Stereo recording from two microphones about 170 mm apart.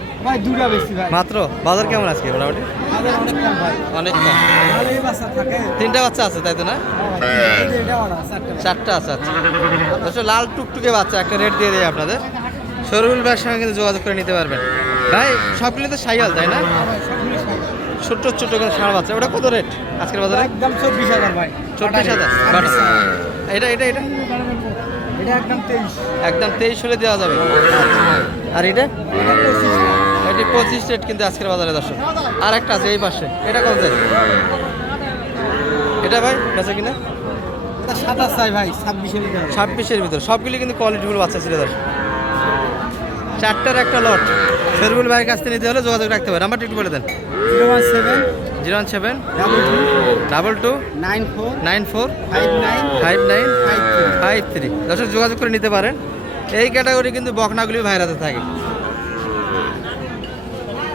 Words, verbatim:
ভাই দুটা বেশি ভাই মাত্র। বাজার কেমন আজকে মোটামুটি? বাজার অনেক কম ভাই, অনেক কম। ভালোই বাচ্চা থাকে, তিনটা বাচ্চা আছে তাই তো না? চারটা আছে। আচ্ছা দর্শক লাল টুকটুকে বাচ্চা, একটা রেট দিয়ে দেয় আপনাদের। শরীফুল ভাইয়ের সঙ্গে কিন্তু যোগাযোগ করে নিতে পারবেন। ভাই সবগুলো তো সাইকেল তাই না? ছোট্ট ছোট্ট করে ষাঁড় বাচ্চা, ওটা কত রেট আজকের বাজারে? একদম চব্বিশ হাজার ভাই। চব্বিশ হাজার এটা এটা এটা এটা একদম তেইশ, একদম তেইশ হলে দেওয়া যাবে। আর এটা এটি পঁচিশ রেট কিন্তু আজকের বাজারে দর্শক। আর একটা আছে এই পাশে, এটা কত যায়? এটা ভাই বেচা কিনা সাতাশ চাই ভাই, ছাব্বিশের ভিতরে। ছাব্বিশের ভিতরে সবগুলি কিন্তু কোয়ালিটিফুল বাচ্চা ছিল দর্শক। চারটার একটা লট। শরীফুল ভাইয়ের কাছ থেকে নিতে হলে যোগাযোগ রাখতে হবে। নাম্বারটা একটু বলে দেন। Zero one seven zero one seven double two double two nine four nine four five nine five nine five three. দর্শক যোগাযোগ করে নিতে পারেন। এই ক্যাটাগরি কিন্তু বকনাগুলি ভাইরাতে থাকে।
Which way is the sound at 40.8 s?
10° left (ahead or behind).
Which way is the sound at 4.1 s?
40° left (ahead or behind).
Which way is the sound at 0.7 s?
20° left (ahead or behind).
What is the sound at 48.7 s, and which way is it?
A man's voice, 10° left (ahead or behind).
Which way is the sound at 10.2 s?
Centre (ahead or behind).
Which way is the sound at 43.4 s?
5° left (ahead or behind).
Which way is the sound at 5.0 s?
20° right (ahead or behind).